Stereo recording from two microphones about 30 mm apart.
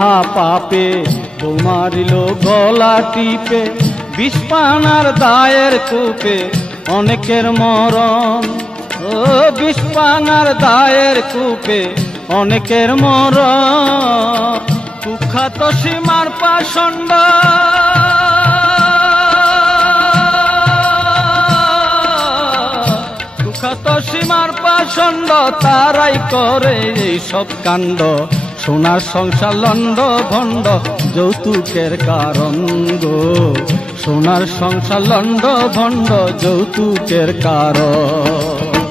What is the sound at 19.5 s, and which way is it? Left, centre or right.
Music, left.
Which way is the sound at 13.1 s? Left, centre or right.
Left.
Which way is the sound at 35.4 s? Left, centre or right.
Left.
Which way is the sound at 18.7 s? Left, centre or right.
Left.